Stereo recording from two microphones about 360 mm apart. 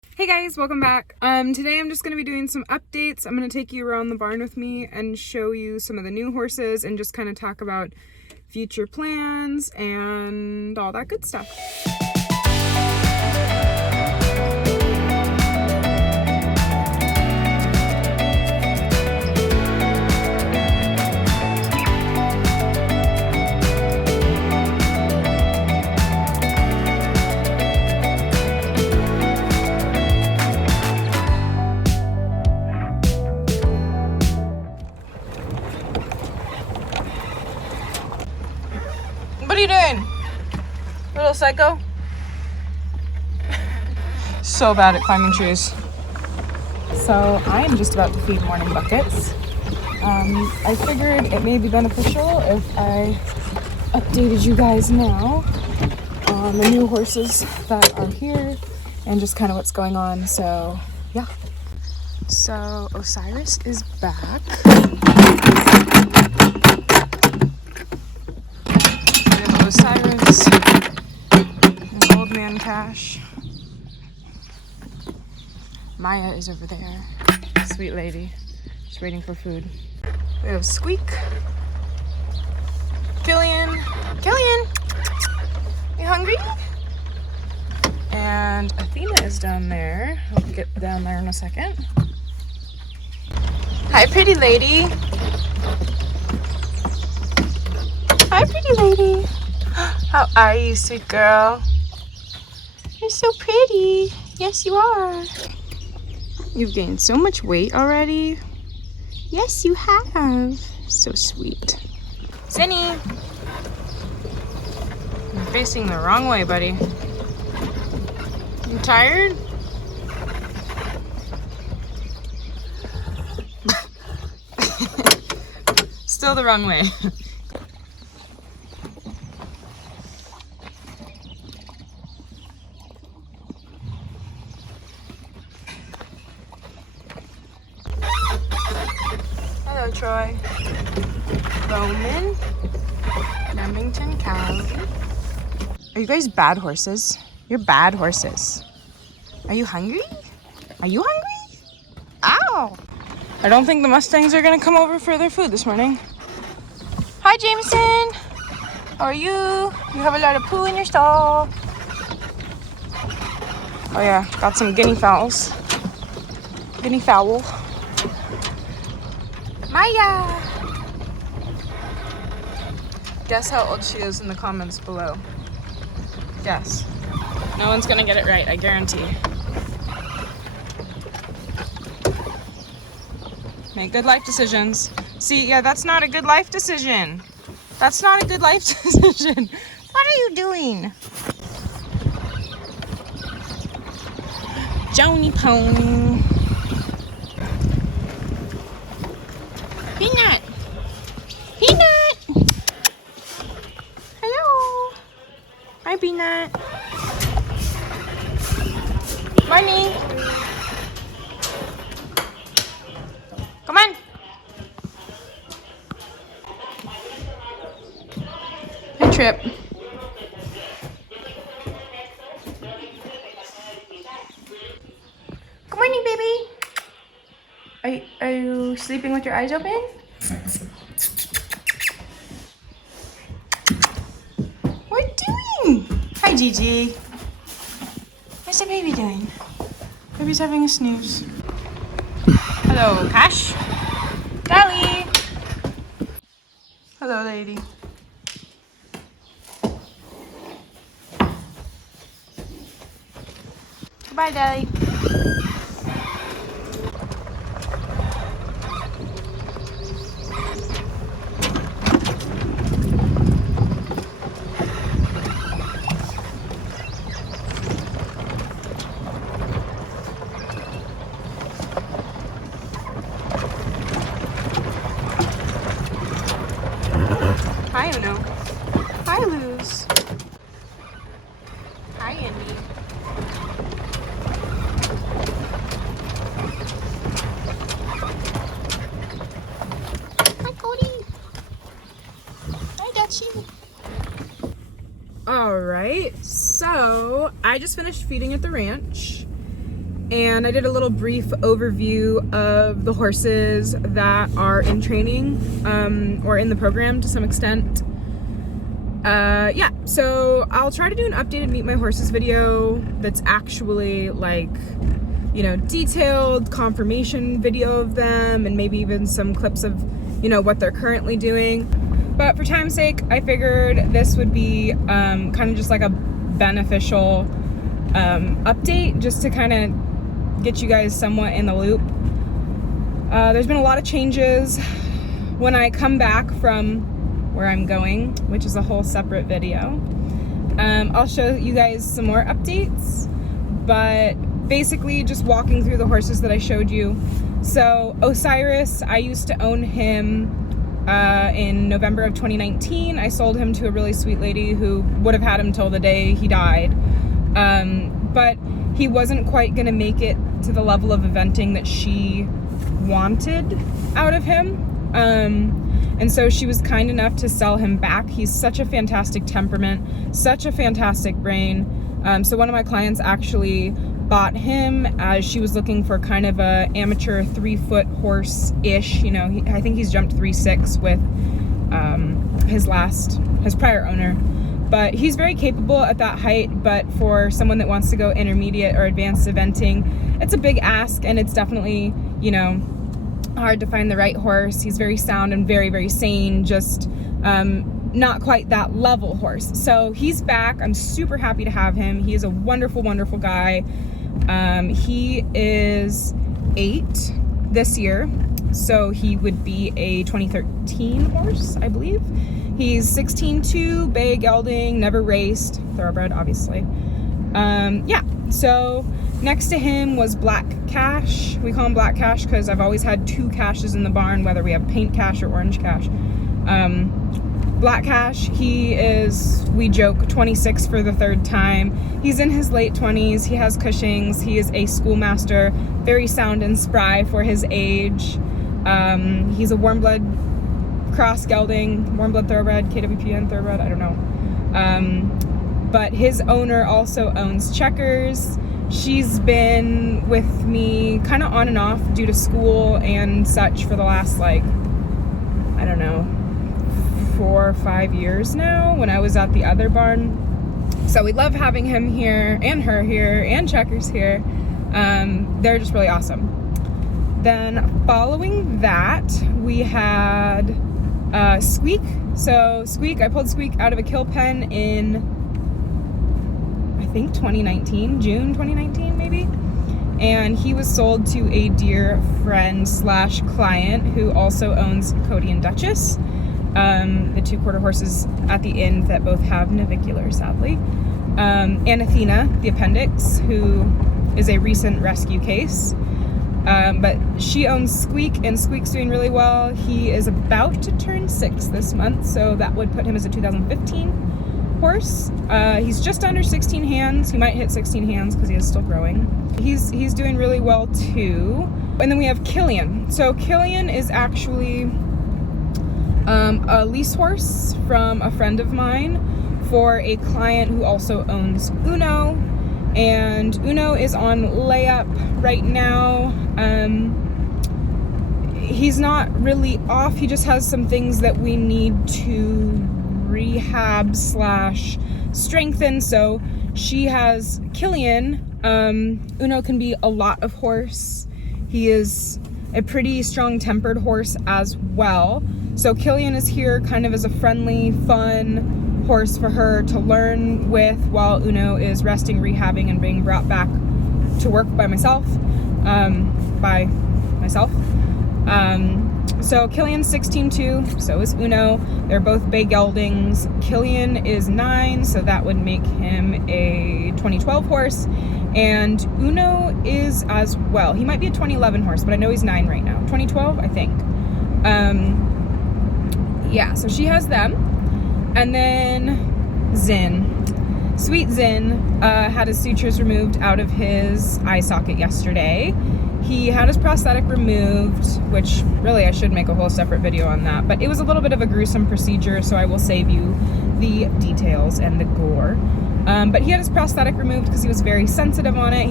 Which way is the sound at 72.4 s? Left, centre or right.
Centre.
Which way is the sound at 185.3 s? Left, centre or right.
Centre.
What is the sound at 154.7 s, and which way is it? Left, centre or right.
Speech, centre.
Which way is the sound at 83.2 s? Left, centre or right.
Centre.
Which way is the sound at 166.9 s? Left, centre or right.
Centre.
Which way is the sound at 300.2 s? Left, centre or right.
Left.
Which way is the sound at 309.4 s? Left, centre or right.
Left.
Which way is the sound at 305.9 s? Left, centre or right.
Left.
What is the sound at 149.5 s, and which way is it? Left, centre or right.
A woman's voice, centre.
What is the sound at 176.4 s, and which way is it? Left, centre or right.
Speech, centre.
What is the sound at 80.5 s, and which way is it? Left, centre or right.
Speech, centre.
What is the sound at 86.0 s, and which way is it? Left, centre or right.
Speech, centre.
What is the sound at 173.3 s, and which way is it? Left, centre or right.
Speech, centre.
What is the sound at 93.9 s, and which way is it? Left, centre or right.
Speech, centre.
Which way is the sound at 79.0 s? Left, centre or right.
Left.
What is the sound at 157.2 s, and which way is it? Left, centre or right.
Speech, centre.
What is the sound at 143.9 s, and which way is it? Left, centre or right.
Music, centre.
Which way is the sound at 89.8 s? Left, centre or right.
Left.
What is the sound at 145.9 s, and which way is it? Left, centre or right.
A woman's voice, centre.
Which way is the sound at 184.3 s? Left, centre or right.
Centre.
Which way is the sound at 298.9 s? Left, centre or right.
Centre.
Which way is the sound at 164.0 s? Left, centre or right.
Centre.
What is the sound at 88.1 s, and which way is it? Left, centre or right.
Speech, centre.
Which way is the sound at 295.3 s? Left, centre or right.
Left.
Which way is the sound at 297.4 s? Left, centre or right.
Left.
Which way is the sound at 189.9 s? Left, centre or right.
Centre.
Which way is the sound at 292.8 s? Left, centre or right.
Centre.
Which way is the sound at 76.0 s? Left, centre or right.
Centre.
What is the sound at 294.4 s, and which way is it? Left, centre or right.
Vehicle, centre.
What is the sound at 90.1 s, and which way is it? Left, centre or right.
Speech, centre.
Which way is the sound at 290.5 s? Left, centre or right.
Centre.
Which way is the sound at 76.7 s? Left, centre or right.
Centre.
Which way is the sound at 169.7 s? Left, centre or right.
Centre.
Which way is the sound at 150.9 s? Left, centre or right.
Centre.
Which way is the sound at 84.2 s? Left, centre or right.
Centre.